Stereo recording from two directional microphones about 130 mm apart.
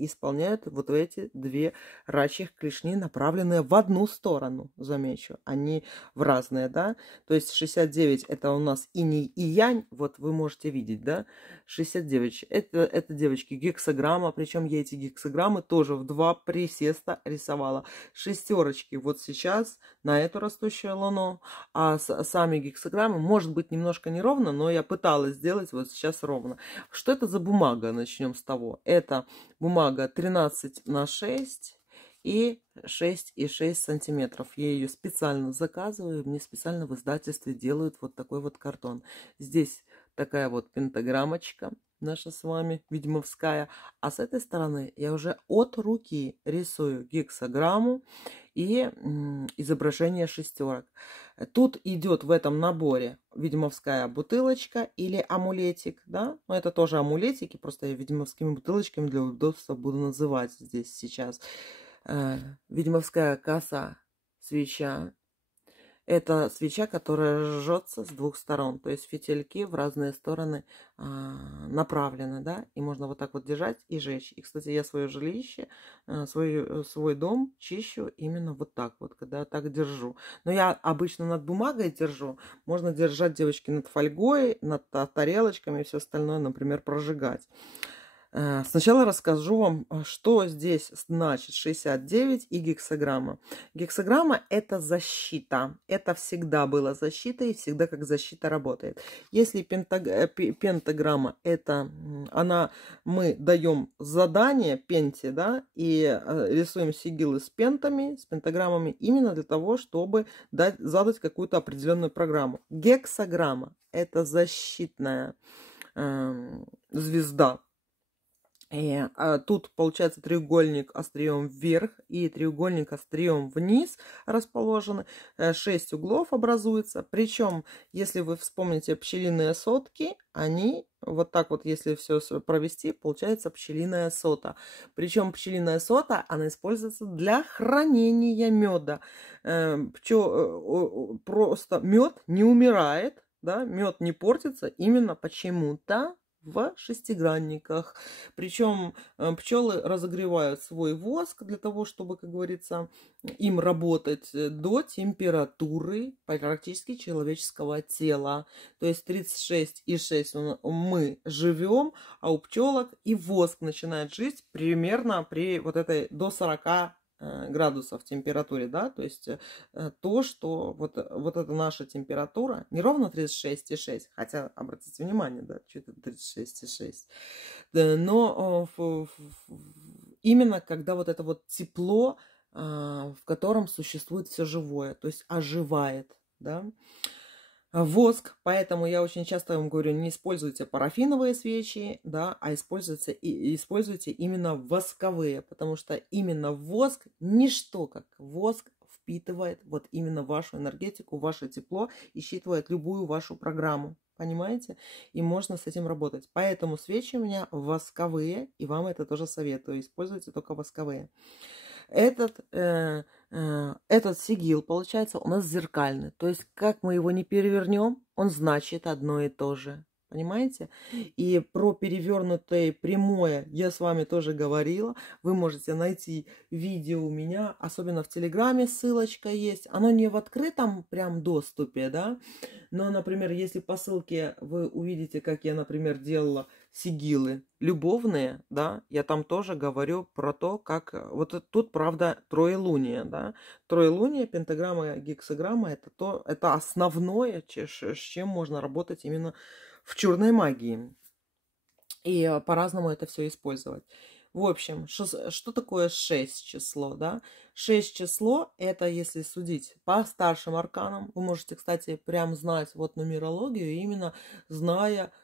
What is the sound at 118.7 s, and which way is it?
Speech, 20° right (ahead or behind).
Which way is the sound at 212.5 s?
25° right (ahead or behind).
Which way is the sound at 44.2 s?
20° right (ahead or behind).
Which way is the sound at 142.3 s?
10° right (ahead or behind).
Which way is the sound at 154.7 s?
40° right (ahead or behind).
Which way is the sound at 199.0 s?
60° right (ahead or behind).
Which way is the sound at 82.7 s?
40° right (ahead or behind).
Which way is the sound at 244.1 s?
30° right (ahead or behind).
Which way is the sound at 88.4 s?
25° right (ahead or behind).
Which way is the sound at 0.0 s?
25° right (ahead or behind).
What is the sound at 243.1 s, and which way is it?
Speech, 10° right (ahead or behind).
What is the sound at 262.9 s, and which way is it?
Speech, 60° right (ahead or behind).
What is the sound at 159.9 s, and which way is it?
Speech, 30° right (ahead or behind).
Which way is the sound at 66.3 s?
20° right (ahead or behind).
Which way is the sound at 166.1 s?
40° right (ahead or behind).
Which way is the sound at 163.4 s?
15° right (ahead or behind).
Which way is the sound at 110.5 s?
30° right (ahead or behind).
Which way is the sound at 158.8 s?
50° right (ahead or behind).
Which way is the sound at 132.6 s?
25° right (ahead or behind).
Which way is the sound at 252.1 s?
40° right (ahead or behind).